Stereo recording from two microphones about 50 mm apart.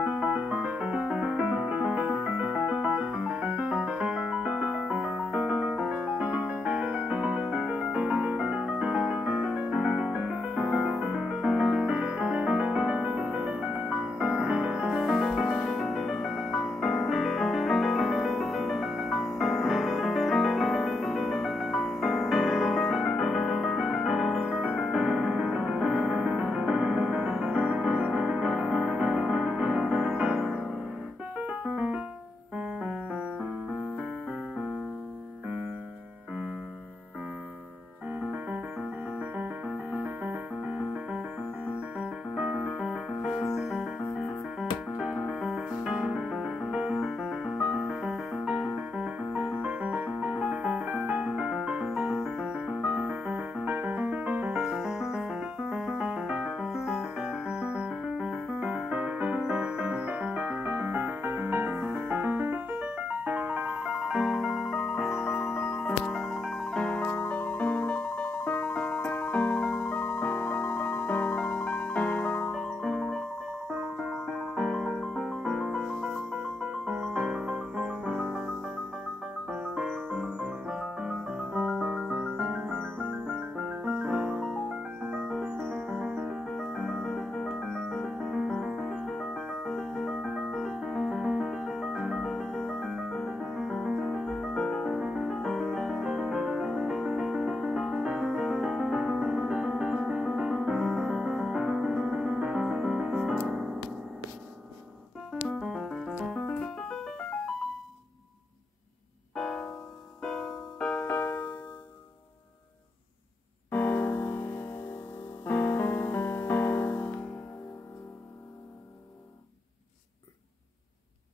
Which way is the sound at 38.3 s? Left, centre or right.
Right.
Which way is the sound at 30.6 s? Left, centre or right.
Centre.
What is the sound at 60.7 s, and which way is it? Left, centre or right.
Music, right.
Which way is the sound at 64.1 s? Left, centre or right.
Centre.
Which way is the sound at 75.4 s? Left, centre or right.
Centre.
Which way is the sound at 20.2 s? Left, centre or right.
Centre.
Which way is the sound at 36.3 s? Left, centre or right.
Right.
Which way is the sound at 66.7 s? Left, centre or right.
Centre.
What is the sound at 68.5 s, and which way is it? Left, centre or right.
Music, left.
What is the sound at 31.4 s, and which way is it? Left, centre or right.
Music, right.